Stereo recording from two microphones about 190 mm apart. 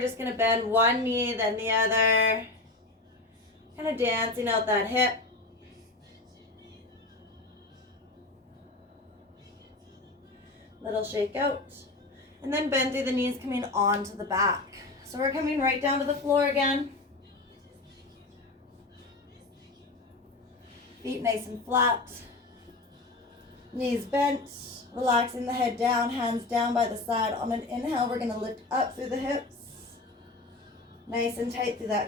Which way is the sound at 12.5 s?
10° right (ahead or behind).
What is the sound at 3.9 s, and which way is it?
A woman's voice, 10° right (ahead or behind).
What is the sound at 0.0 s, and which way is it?
A woman's voice, 10° right (ahead or behind).